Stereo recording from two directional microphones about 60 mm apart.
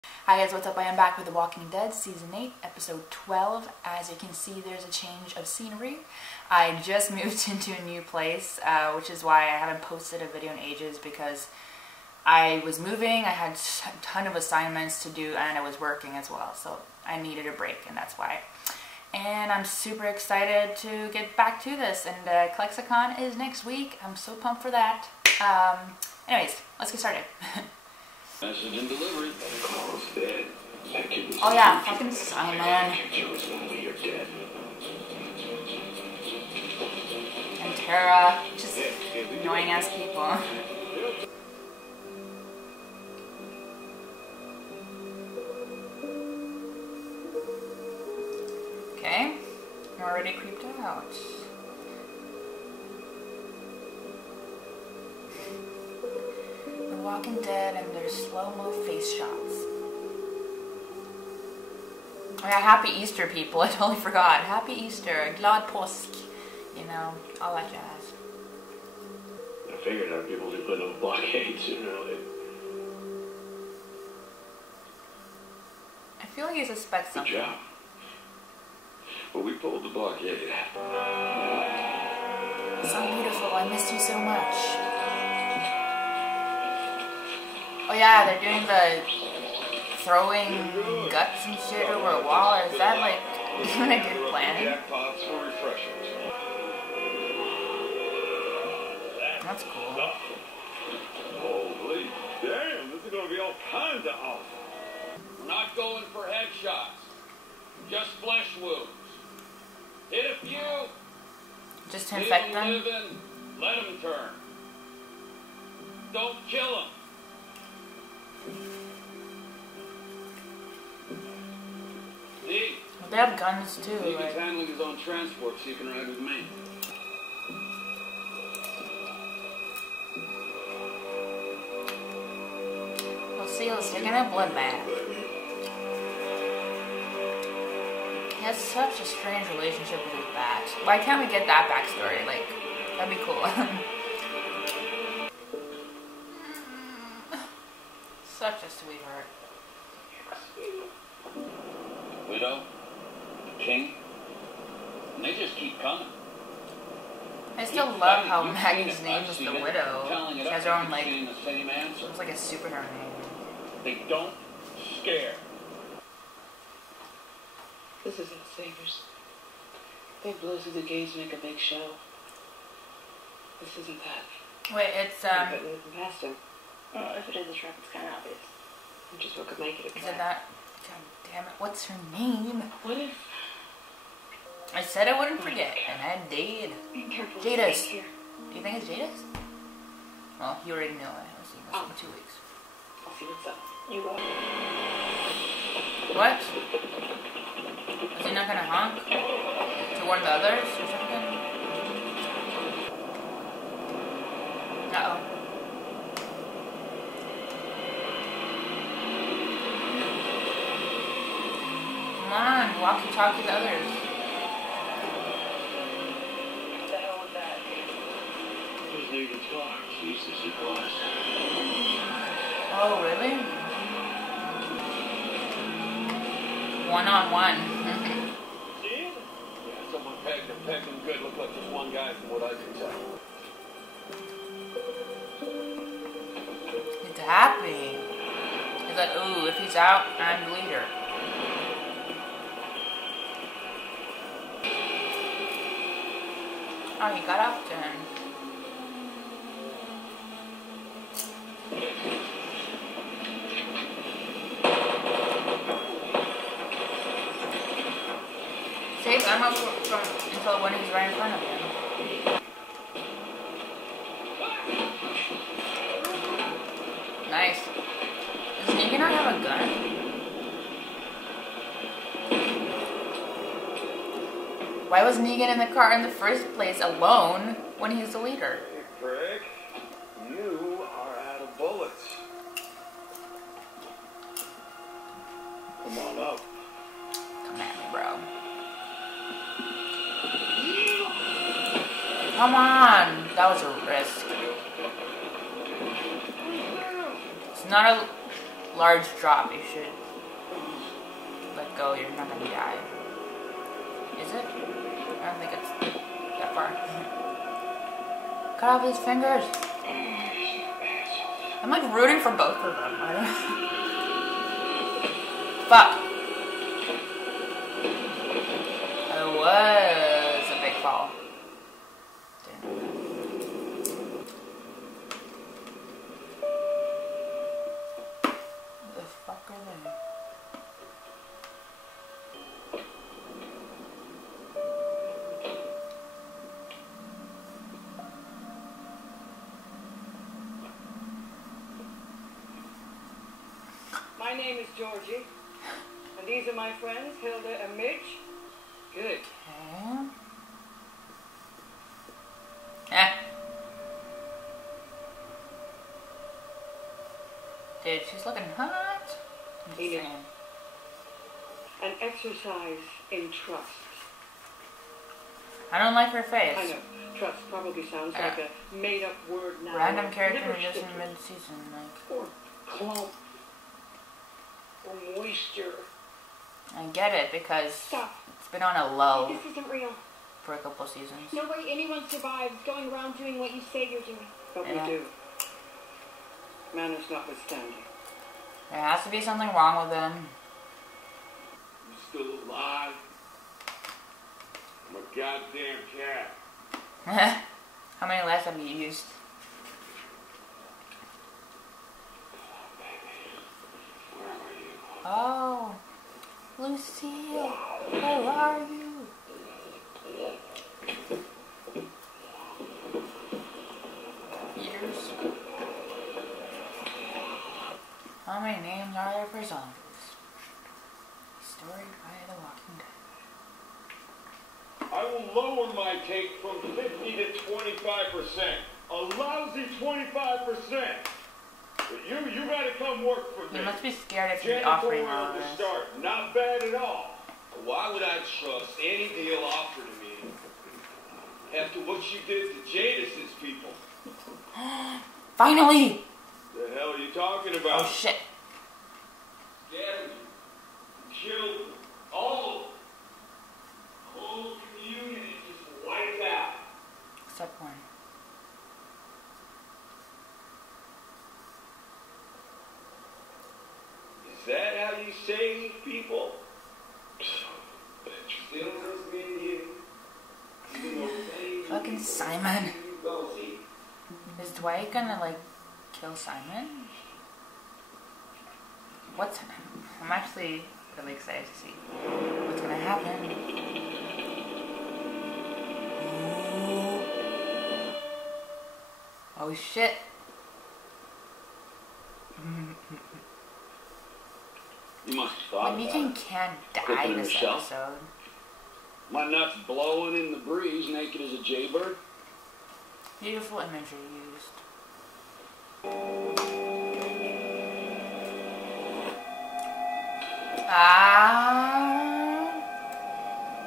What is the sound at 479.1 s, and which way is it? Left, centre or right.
Speech, centre.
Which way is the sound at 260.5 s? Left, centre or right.
Centre.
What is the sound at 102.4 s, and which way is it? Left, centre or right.
Speech, centre.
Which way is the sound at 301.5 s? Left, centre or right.
Centre.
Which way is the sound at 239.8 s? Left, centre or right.
Centre.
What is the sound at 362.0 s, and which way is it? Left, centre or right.
A woman's voice, centre.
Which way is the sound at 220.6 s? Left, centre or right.
Centre.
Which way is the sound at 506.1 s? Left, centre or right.
Centre.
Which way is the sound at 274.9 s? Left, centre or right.
Centre.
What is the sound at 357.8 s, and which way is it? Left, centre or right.
A woman's voice, centre.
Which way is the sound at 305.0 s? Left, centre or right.
Centre.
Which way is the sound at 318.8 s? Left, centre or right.
Left.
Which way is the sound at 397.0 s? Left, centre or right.
Centre.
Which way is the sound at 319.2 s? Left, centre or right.
Centre.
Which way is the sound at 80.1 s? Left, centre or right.
Centre.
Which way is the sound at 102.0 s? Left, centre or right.
Left.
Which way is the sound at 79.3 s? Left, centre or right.
Centre.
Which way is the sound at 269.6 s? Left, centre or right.
Centre.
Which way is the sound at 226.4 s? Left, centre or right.
Centre.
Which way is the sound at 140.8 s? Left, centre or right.
Centre.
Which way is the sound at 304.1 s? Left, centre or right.
Centre.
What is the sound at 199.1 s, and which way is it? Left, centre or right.
Music, centre.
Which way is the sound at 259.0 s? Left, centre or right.
Centre.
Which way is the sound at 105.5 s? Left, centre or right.
Centre.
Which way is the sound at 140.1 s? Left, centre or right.
Centre.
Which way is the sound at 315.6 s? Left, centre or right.
Centre.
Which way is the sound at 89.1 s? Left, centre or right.
Left.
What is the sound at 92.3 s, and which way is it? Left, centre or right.
Speech, left.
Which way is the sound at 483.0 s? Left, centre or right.
Centre.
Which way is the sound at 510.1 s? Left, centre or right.
Centre.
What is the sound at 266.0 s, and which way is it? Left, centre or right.
Music, centre.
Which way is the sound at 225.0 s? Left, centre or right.
Centre.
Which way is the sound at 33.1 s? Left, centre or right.
Centre.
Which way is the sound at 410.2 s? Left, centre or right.
Centre.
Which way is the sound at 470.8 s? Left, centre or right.
Centre.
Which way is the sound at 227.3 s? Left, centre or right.
Centre.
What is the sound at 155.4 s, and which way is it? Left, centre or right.
Speech, centre.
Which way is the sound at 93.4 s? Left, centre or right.
Centre.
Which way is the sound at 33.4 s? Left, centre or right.
Centre.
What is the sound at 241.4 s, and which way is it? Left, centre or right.
Music, centre.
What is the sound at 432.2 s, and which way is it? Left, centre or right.
A man's voice, centre.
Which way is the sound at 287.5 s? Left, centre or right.
Centre.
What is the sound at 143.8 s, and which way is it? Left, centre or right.
Music, centre.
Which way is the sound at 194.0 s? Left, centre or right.
Centre.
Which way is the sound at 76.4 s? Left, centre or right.
Centre.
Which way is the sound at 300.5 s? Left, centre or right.
Centre.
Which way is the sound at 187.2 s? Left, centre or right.
Centre.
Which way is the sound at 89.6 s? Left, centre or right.
Left.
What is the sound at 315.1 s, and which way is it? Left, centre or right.
Train, centre.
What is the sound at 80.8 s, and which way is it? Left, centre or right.
Music, centre.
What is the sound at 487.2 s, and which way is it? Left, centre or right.
Mains hum, right.